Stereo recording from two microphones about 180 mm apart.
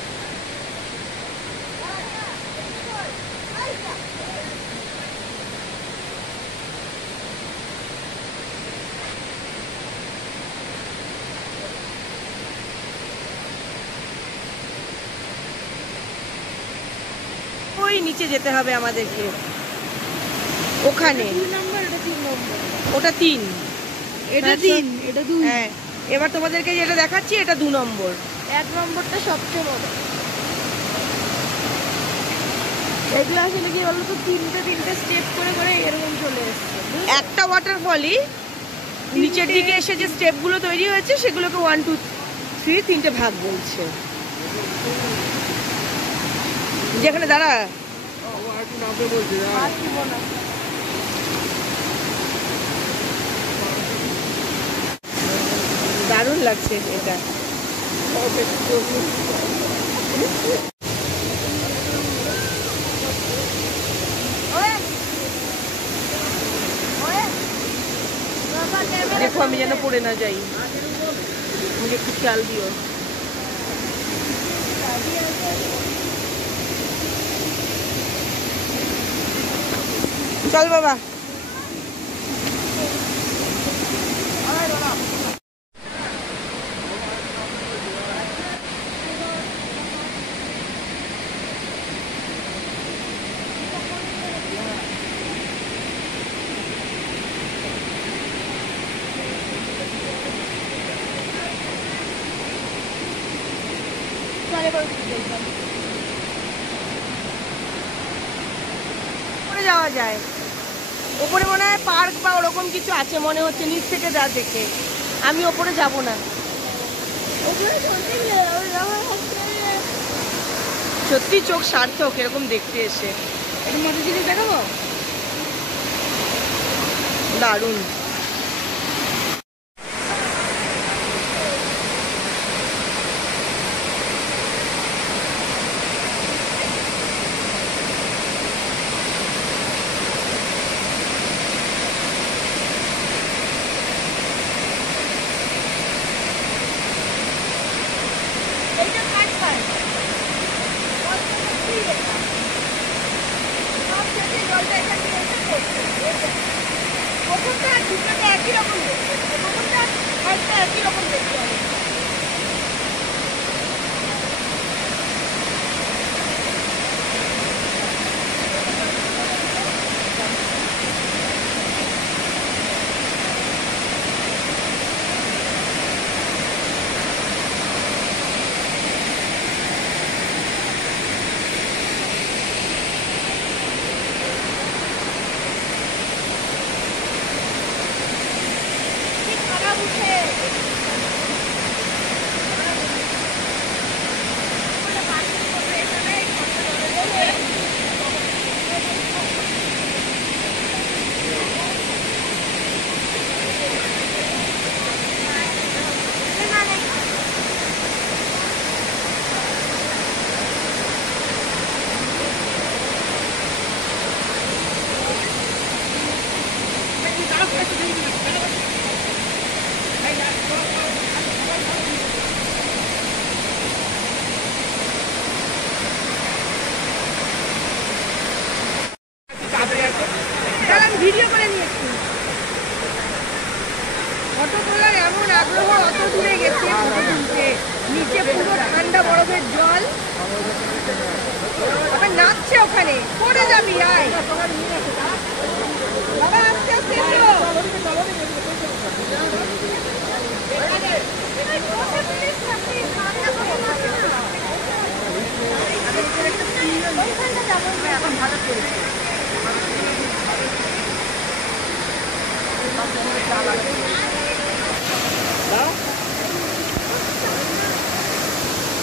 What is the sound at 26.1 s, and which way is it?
Speech, 5° right (ahead or behind).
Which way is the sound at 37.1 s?
Centre (ahead or behind).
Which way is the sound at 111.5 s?
10° left (ahead or behind).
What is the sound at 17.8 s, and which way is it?
Speech, 10° left (ahead or behind).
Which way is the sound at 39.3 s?
Centre (ahead or behind).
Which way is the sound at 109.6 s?
10° left (ahead or behind).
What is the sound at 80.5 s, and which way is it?
Speech, 15° left (ahead or behind).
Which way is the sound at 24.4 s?
45° right (ahead or behind).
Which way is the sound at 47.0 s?
5° right (ahead or behind).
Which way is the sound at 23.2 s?
Centre (ahead or behind).